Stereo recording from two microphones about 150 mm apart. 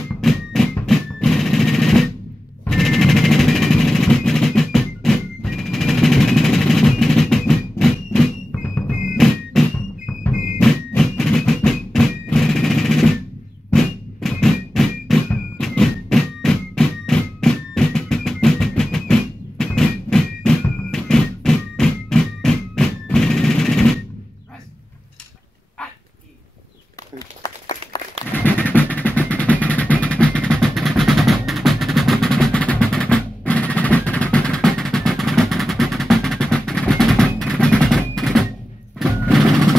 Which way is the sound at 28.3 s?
10° left (ahead or behind).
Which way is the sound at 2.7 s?
Centre (ahead or behind).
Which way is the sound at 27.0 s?
25° left (ahead or behind).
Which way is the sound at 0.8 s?
Centre (ahead or behind).